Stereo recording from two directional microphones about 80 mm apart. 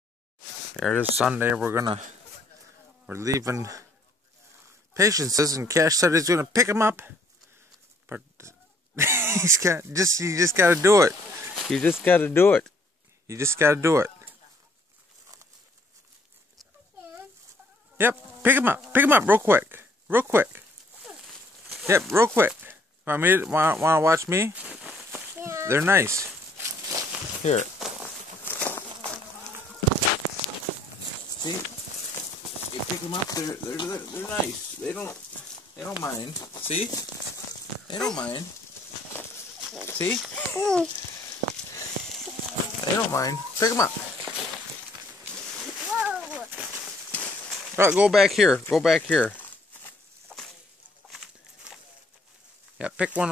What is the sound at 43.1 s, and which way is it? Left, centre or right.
Speech, left.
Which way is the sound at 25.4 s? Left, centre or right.
Right.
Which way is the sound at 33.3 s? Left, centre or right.
Left.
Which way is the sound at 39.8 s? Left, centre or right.
Left.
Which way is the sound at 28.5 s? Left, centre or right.
Left.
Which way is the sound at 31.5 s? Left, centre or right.
Left.